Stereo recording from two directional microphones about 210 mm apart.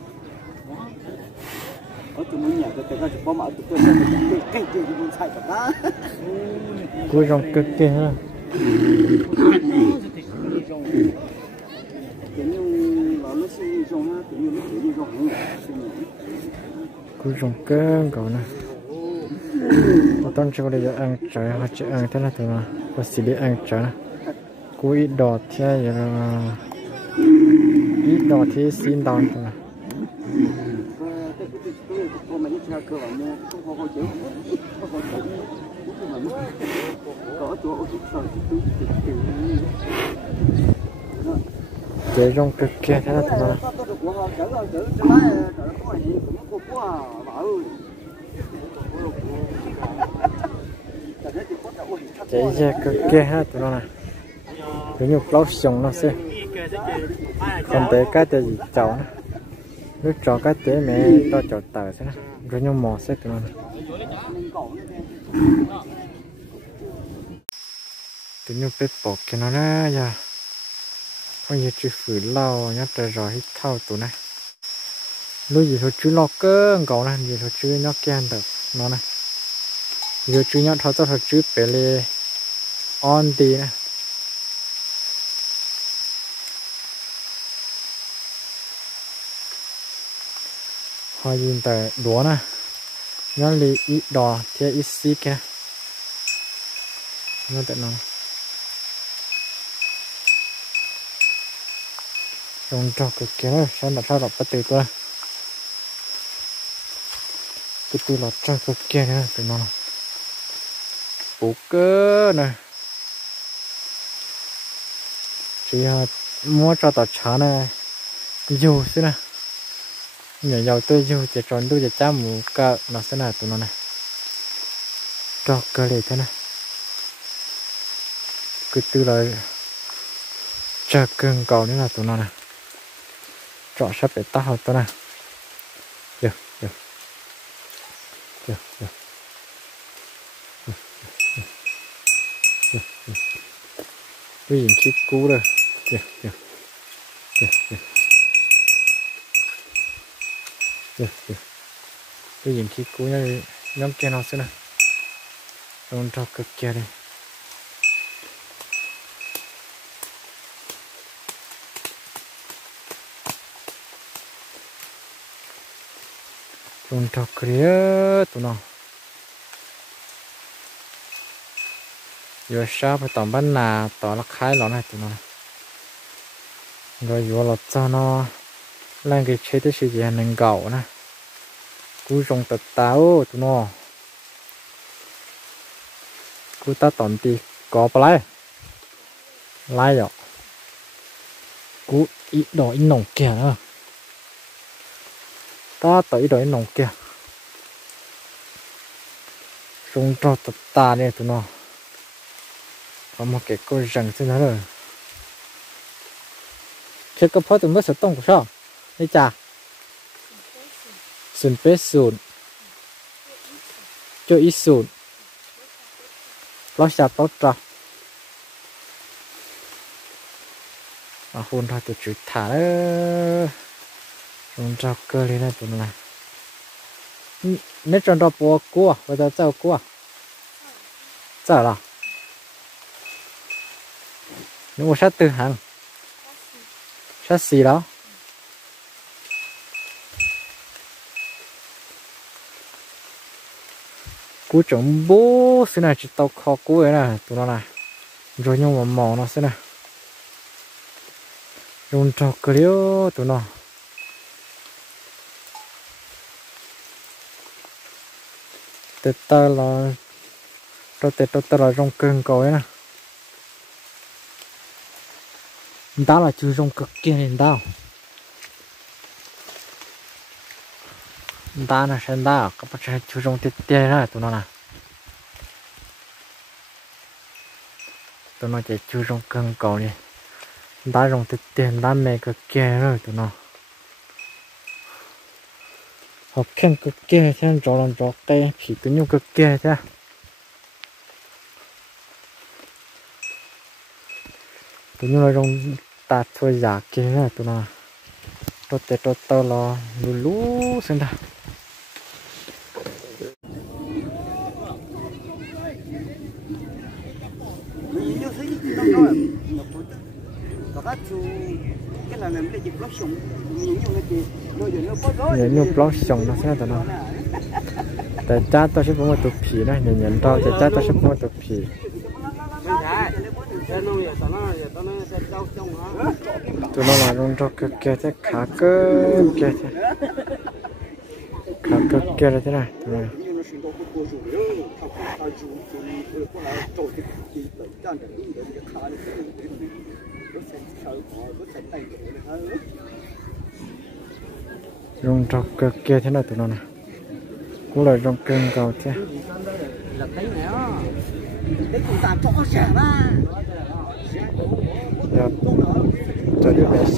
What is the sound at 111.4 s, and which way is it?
Speech, 5° left (ahead or behind).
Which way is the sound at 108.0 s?
15° left (ahead or behind).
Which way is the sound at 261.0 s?
10° left (ahead or behind).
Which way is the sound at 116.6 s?
5° left (ahead or behind).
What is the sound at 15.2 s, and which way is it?
Speech, 50° right (ahead or behind).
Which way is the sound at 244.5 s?
5° left (ahead or behind).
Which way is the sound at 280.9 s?
10° left (ahead or behind).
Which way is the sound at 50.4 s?
5° left (ahead or behind).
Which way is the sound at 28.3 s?
5° left (ahead or behind).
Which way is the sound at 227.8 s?
15° left (ahead or behind).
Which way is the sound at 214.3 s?
25° left (ahead or behind).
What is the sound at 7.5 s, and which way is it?
Speech, 20° right (ahead or behind).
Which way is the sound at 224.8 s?
5° left (ahead or behind).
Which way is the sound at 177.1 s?
20° left (ahead or behind).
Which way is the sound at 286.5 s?
35° left (ahead or behind).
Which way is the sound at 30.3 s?
35° right (ahead or behind).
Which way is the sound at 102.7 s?
10° left (ahead or behind).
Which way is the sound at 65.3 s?
40° left (ahead or behind).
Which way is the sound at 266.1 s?
15° left (ahead or behind).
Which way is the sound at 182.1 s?
10° left (ahead or behind).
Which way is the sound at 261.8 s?
10° left (ahead or behind).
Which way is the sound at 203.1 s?
Centre (ahead or behind).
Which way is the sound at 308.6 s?
40° left (ahead or behind).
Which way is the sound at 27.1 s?
35° right (ahead or behind).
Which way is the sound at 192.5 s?
25° left (ahead or behind).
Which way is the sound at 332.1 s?
10° left (ahead or behind).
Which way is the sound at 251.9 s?
10° left (ahead or behind).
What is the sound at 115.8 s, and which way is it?
Speech, 25° left (ahead or behind).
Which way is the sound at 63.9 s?
25° left (ahead or behind).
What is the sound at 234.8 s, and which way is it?
Speech, 5° left (ahead or behind).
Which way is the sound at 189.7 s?
10° left (ahead or behind).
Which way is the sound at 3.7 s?
50° right (ahead or behind).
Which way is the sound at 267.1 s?
30° left (ahead or behind).